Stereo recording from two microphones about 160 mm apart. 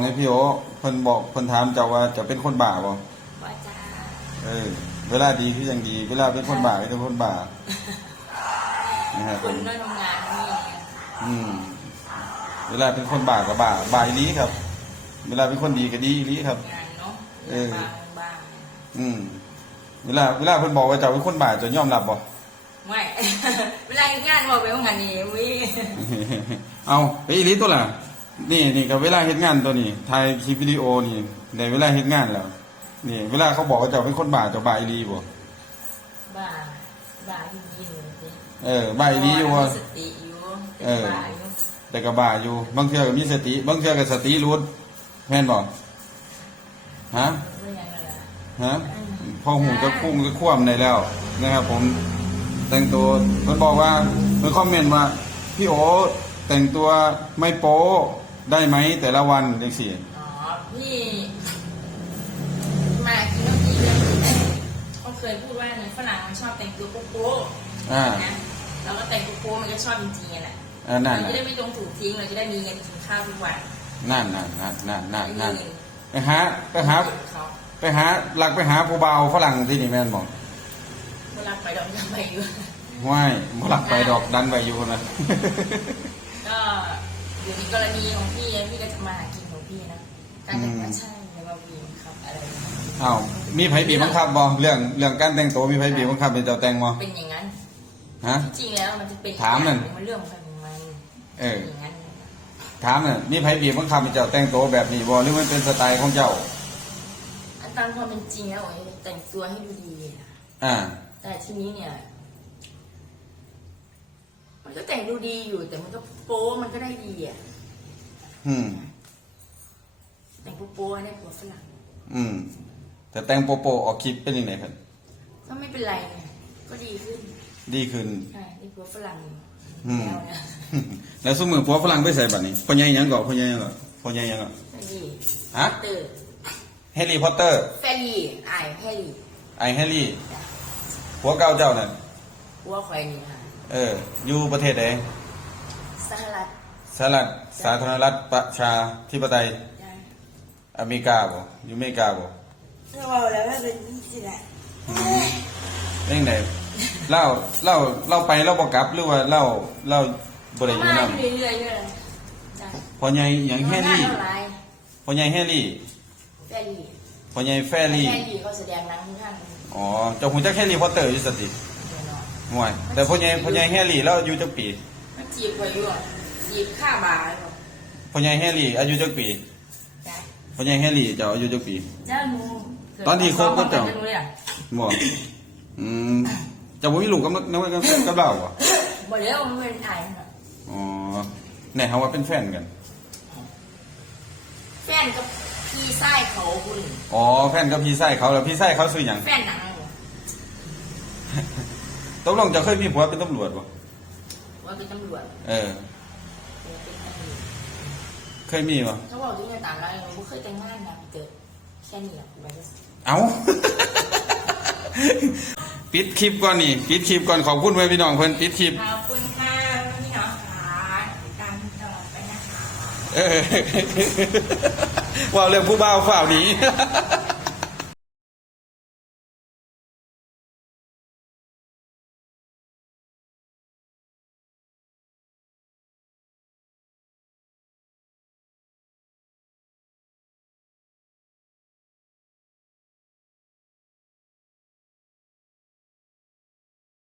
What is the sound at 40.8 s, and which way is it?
A man's voice, 20° right (ahead or behind).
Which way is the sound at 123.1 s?
20° right (ahead or behind).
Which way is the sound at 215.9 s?
10° right (ahead or behind).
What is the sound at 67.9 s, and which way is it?
A woman's voice, 20° right (ahead or behind).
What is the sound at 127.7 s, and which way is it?
Speech, 15° right (ahead or behind).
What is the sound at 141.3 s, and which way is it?
A man's voice, 15° right (ahead or behind).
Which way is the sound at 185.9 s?
15° right (ahead or behind).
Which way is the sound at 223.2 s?
5° right (ahead or behind).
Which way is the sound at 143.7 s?
15° right (ahead or behind).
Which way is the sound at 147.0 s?
15° right (ahead or behind).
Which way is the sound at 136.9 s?
10° right (ahead or behind).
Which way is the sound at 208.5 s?
10° right (ahead or behind).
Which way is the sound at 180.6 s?
15° right (ahead or behind).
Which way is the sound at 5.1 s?
20° right (ahead or behind).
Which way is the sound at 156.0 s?
15° right (ahead or behind).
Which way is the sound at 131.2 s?
15° right (ahead or behind).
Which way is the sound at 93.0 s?
15° right (ahead or behind).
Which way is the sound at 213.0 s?
10° right (ahead or behind).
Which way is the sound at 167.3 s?
10° right (ahead or behind).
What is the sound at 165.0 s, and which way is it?
Speech, 10° right (ahead or behind).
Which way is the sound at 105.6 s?
20° right (ahead or behind).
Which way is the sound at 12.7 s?
15° right (ahead or behind).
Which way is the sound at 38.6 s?
25° right (ahead or behind).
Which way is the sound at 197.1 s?
15° right (ahead or behind).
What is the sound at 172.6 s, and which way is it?
Speech, 15° right (ahead or behind).